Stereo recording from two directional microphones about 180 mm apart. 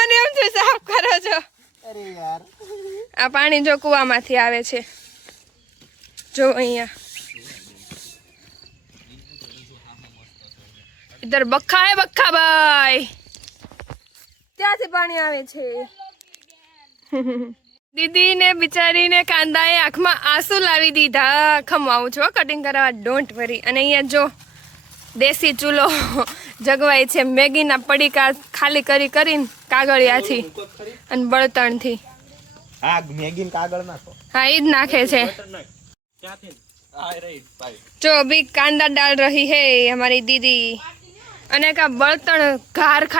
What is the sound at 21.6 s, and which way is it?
Speech, 5° left (ahead or behind).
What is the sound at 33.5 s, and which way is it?
Speech, 30° right (ahead or behind).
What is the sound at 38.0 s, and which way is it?
Speech, centre (ahead or behind).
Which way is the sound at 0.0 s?
Centre (ahead or behind).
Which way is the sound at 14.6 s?
15° left (ahead or behind).